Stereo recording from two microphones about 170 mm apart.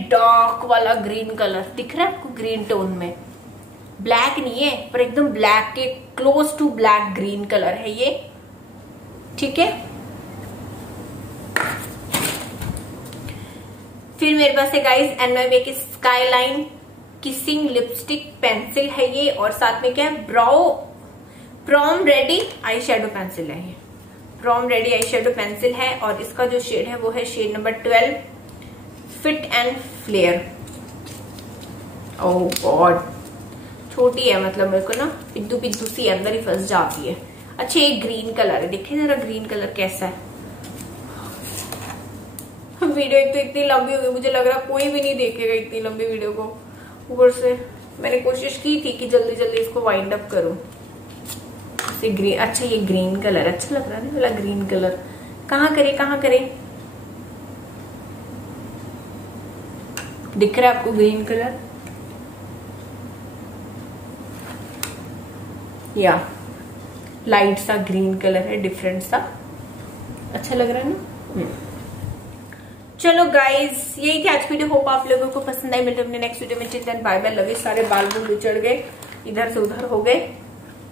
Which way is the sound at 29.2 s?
5° left (ahead or behind).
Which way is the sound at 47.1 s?
5° left (ahead or behind).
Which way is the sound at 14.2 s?
5° left (ahead or behind).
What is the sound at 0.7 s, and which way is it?
A woman's voice, centre (ahead or behind).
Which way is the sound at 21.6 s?
5° left (ahead or behind).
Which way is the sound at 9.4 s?
Centre (ahead or behind).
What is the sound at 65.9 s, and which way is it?
Speech, 15° right (ahead or behind).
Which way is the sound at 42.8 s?
10° left (ahead or behind).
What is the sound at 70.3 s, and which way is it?
A woman's voice, 15° right (ahead or behind).